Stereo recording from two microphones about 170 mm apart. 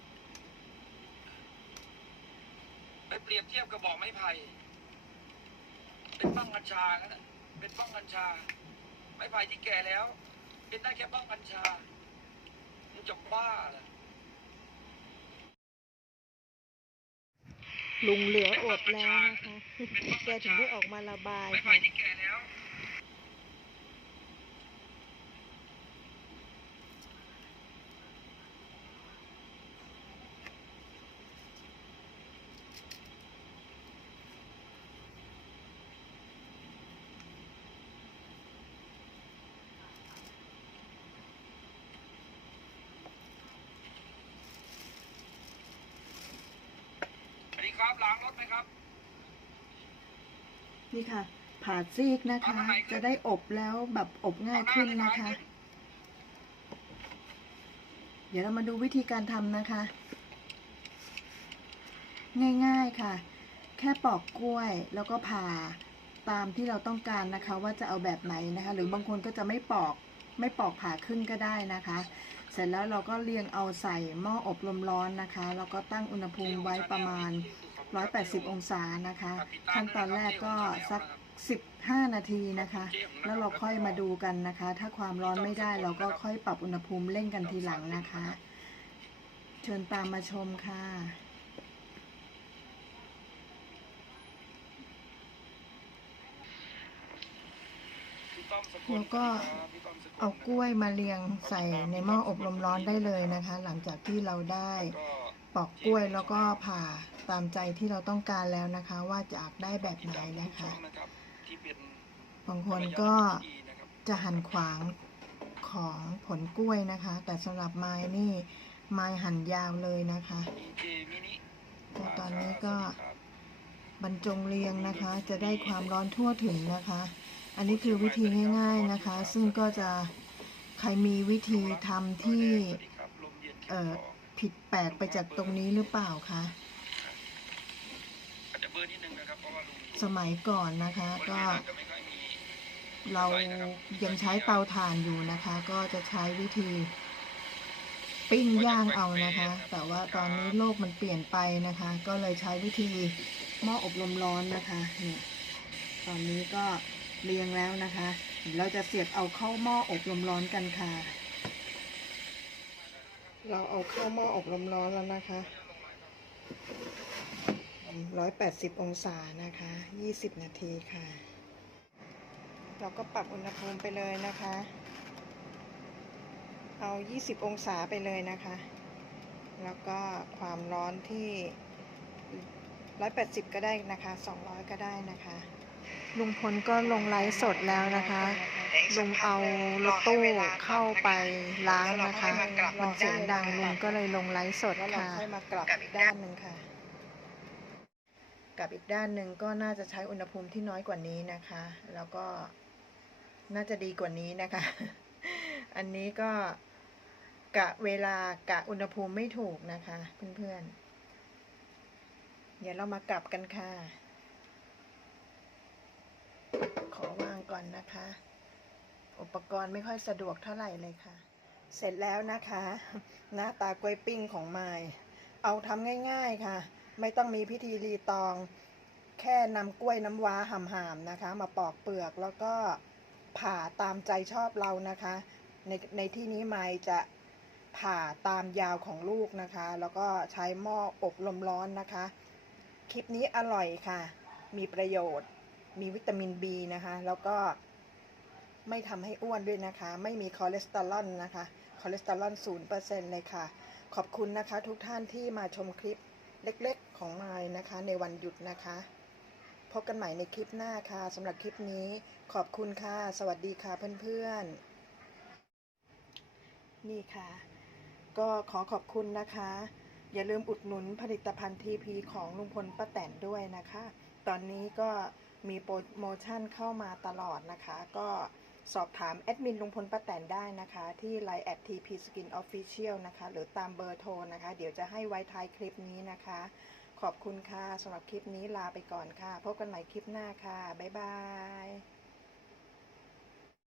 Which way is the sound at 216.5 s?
15° right (ahead or behind).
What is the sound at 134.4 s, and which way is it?
A woman's voice, 25° left (ahead or behind).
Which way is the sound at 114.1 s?
25° left (ahead or behind).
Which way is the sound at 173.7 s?
10° right (ahead or behind).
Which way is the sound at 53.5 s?
10° left (ahead or behind).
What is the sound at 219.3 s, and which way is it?
Speech, 10° right (ahead or behind).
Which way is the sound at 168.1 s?
70° left (ahead or behind).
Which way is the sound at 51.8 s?
10° left (ahead or behind).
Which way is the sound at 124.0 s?
30° left (ahead or behind).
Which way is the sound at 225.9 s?
25° right (ahead or behind).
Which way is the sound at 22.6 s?
Centre (ahead or behind).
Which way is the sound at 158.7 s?
5° left (ahead or behind).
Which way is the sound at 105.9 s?
25° left (ahead or behind).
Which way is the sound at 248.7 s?
20° right (ahead or behind).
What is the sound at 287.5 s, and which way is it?
A woman's voice, 15° right (ahead or behind).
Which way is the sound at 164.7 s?
55° left (ahead or behind).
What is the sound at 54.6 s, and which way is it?
Speech, 50° right (ahead or behind).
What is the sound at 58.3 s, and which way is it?
Speech, 10° left (ahead or behind).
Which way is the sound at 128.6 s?
30° left (ahead or behind).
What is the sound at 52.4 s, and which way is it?
Speech, 55° right (ahead or behind).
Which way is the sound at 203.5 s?
5° right (ahead or behind).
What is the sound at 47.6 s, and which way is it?
Vehicle, 50° right (ahead or behind).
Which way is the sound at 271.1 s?
10° right (ahead or behind).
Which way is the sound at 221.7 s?
20° right (ahead or behind).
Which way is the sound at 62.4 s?
10° left (ahead or behind).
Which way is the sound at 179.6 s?
Centre (ahead or behind).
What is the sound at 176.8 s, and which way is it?
Speech, centre (ahead or behind).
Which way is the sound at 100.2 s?
25° left (ahead or behind).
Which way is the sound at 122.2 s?
30° left (ahead or behind).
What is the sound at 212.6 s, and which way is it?
Speech, 5° right (ahead or behind).